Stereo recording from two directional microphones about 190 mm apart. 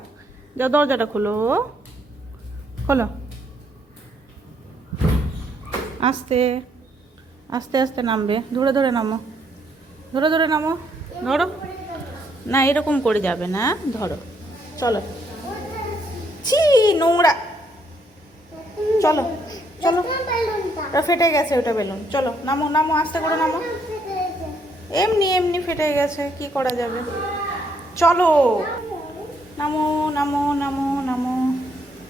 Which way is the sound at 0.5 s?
10° right (ahead or behind).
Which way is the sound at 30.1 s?
15° left (ahead or behind).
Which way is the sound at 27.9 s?
15° left (ahead or behind).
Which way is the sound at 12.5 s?
15° left (ahead or behind).